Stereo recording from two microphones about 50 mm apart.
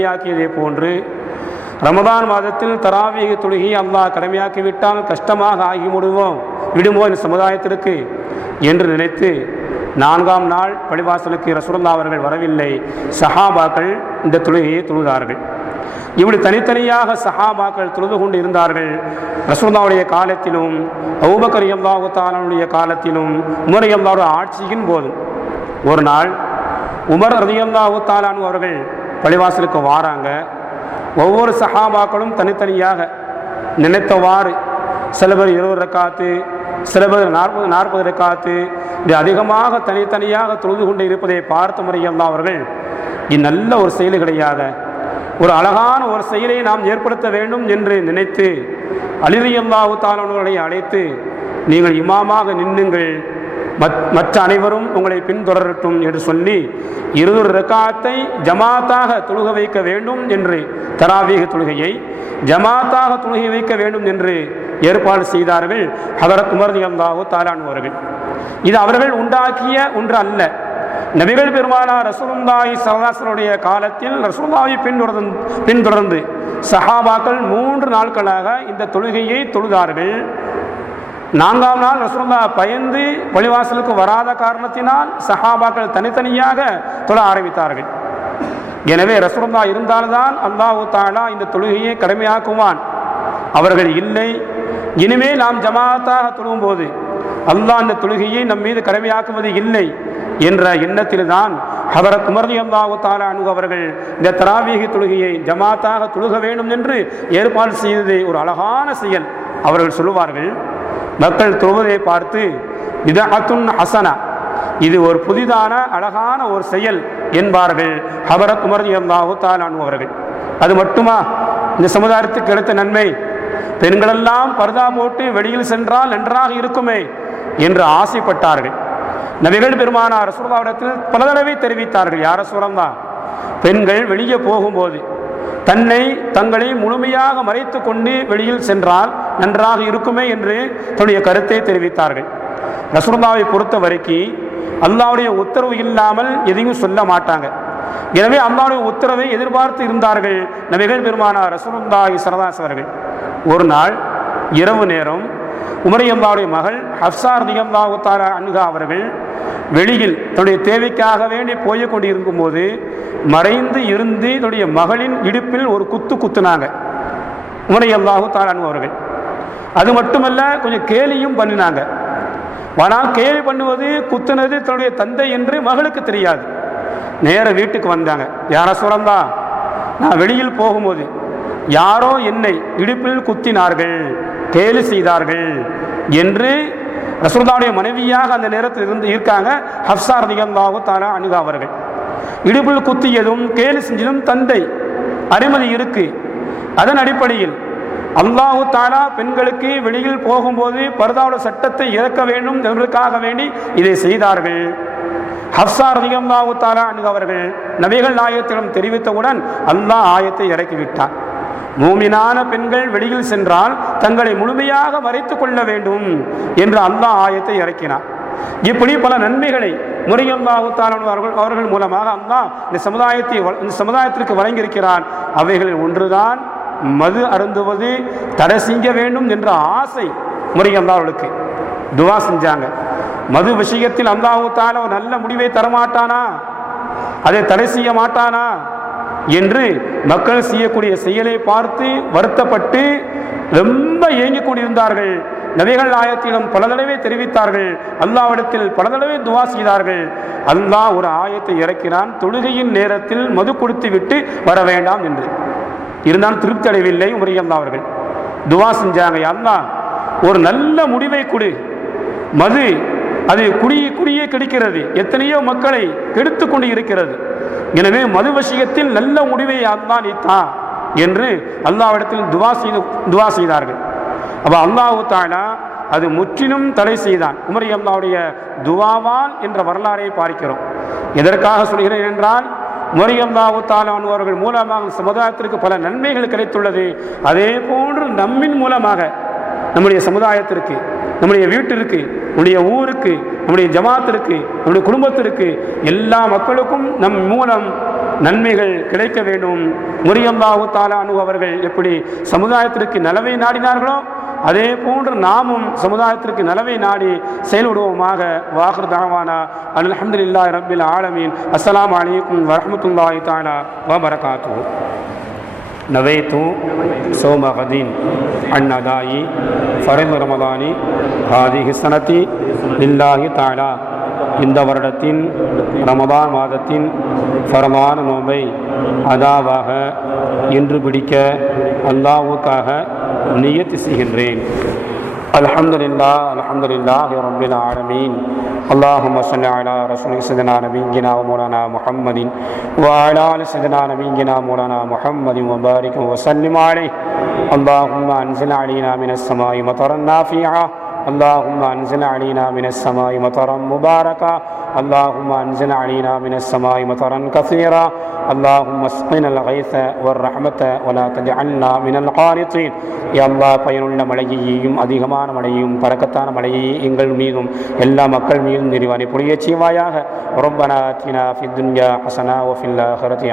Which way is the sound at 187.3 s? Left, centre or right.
Left.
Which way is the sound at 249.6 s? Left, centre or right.
Left.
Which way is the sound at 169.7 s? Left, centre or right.
Left.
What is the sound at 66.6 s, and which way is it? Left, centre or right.
A man's voice, left.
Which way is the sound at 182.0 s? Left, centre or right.
Left.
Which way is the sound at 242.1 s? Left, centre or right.
Centre.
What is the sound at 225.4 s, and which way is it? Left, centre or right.
A man's voice, left.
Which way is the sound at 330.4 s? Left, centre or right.
Left.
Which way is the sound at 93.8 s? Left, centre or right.
Left.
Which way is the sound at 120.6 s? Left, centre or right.
Left.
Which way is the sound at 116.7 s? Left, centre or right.
Left.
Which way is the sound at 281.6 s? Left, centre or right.
Left.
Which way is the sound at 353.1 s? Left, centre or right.
Left.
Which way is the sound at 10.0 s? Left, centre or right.
Centre.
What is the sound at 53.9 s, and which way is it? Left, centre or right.
A man's voice, centre.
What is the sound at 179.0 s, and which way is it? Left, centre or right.
A man's voice, left.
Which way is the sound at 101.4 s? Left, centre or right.
Left.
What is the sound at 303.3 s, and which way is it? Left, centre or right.
A man's voice, left.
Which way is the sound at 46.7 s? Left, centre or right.
Left.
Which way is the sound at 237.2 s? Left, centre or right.
Centre.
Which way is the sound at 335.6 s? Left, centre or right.
Left.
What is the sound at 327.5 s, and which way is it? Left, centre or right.
A man's voice, left.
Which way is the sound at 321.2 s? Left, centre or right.
Left.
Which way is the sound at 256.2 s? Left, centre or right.
Left.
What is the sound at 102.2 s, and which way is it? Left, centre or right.
A man's voice, left.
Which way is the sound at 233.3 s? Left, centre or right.
Left.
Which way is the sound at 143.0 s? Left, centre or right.
Left.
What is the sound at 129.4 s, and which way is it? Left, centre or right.
A man's voice, left.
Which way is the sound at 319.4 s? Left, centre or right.
Left.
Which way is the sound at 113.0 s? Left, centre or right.
Left.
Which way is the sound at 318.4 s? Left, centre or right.
Left.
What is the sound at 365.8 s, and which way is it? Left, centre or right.
A man's voice, left.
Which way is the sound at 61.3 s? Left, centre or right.
Left.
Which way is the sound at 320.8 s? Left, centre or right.
Left.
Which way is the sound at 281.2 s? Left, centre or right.
Left.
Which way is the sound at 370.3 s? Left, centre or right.
Left.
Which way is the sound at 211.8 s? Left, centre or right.
Left.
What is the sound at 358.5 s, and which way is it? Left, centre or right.
A man's voice, left.